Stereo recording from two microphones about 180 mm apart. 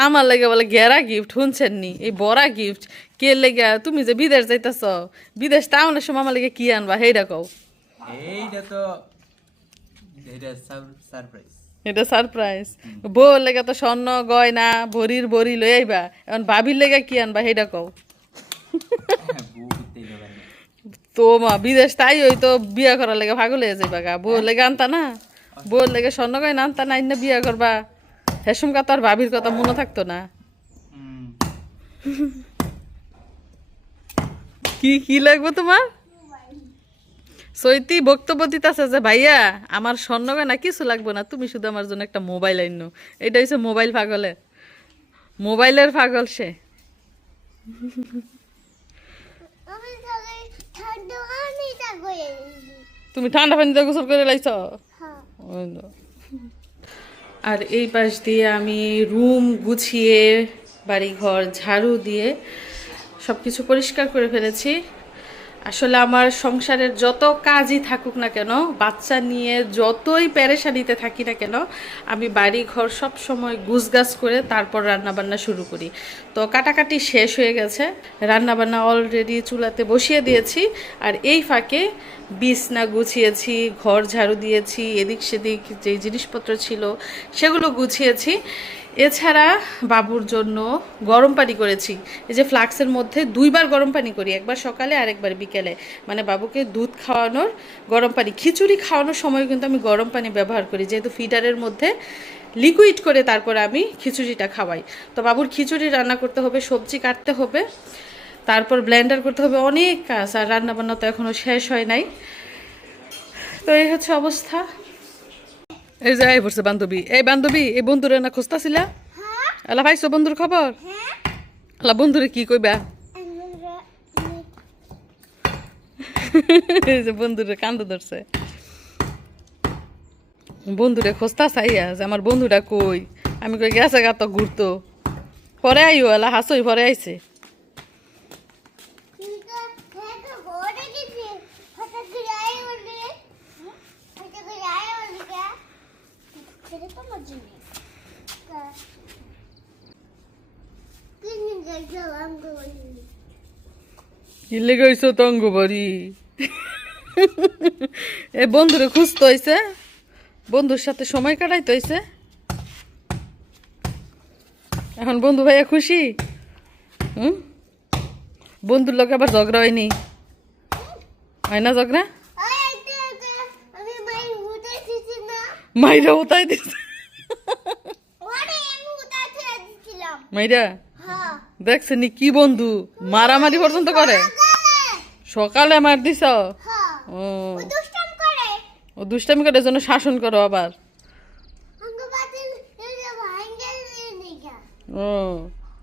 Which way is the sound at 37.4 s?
Centre (ahead or behind).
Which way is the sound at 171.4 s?
5° right (ahead or behind).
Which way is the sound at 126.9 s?
5° right (ahead or behind).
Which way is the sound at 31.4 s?
Centre (ahead or behind).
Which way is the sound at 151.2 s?
20° right (ahead or behind).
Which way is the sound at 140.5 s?
5° right (ahead or behind).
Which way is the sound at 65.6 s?
Centre (ahead or behind).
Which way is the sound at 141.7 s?
10° right (ahead or behind).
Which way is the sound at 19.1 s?
5° right (ahead or behind).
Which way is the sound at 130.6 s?
5° right (ahead or behind).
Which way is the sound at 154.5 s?
5° right (ahead or behind).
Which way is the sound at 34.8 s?
5° right (ahead or behind).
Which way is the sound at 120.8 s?
15° right (ahead or behind).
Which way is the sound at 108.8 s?
Centre (ahead or behind).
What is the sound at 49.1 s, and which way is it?
Child singing, 5° right (ahead or behind).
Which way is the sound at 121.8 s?
5° right (ahead or behind).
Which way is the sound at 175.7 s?
5° right (ahead or behind).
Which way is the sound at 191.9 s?
40° right (ahead or behind).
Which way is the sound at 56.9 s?
Centre (ahead or behind).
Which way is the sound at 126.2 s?
5° right (ahead or behind).